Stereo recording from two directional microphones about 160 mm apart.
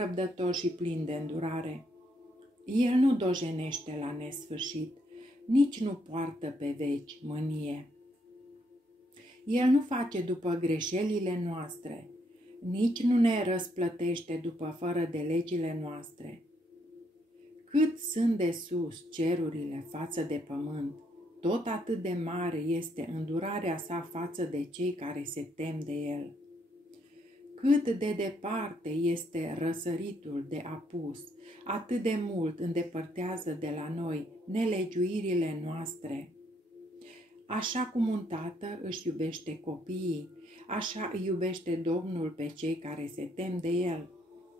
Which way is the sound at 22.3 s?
50° right (ahead or behind).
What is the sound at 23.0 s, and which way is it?
Speech, 35° right (ahead or behind).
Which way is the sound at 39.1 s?
45° right (ahead or behind).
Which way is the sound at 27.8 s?
30° right (ahead or behind).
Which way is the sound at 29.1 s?
50° right (ahead or behind).